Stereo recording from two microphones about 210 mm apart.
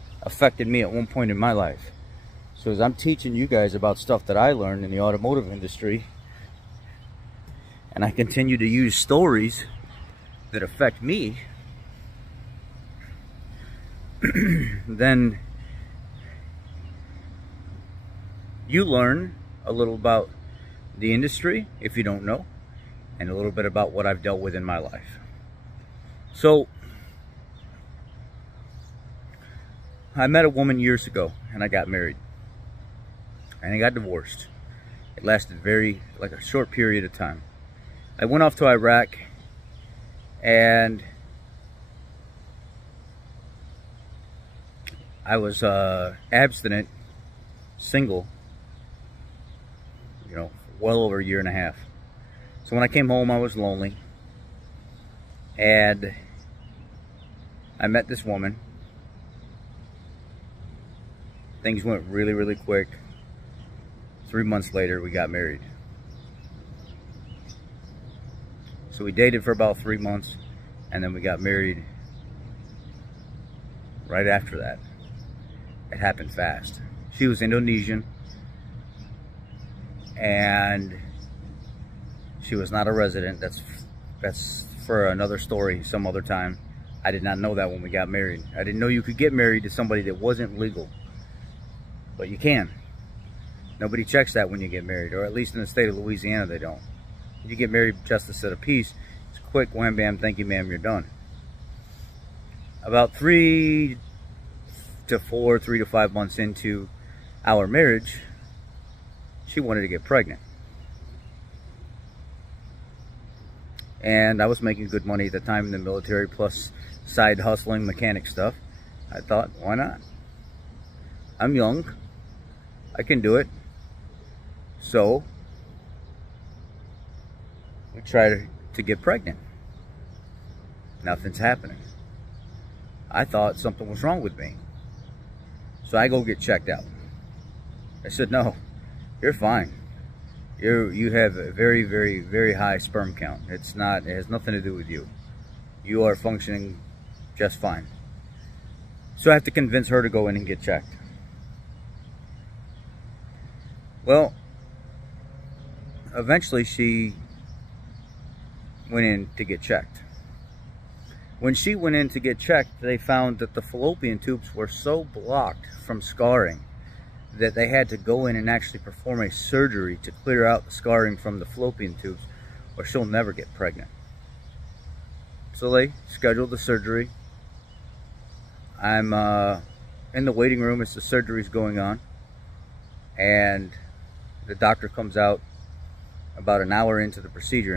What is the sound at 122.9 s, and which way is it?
Speech, 10° left (ahead or behind).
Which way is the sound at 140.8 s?
10° left (ahead or behind).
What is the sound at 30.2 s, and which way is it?
Speech, 10° left (ahead or behind).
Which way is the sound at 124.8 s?
10° left (ahead or behind).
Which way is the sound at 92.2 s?
5° left (ahead or behind).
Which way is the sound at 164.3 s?
10° left (ahead or behind).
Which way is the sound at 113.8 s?
10° left (ahead or behind).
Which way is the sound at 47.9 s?
10° left (ahead or behind).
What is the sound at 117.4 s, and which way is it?
Speech, 10° left (ahead or behind).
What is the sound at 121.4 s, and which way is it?
Speech, 15° left (ahead or behind).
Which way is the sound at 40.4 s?
10° left (ahead or behind).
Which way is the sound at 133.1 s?
10° left (ahead or behind).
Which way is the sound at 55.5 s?
10° left (ahead or behind).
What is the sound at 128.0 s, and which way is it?
Speech, 15° left (ahead or behind).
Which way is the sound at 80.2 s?
10° left (ahead or behind).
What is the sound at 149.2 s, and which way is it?
Speech, 10° left (ahead or behind).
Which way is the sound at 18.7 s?
10° left (ahead or behind).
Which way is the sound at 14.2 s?
10° left (ahead or behind).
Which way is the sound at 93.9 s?
10° left (ahead or behind).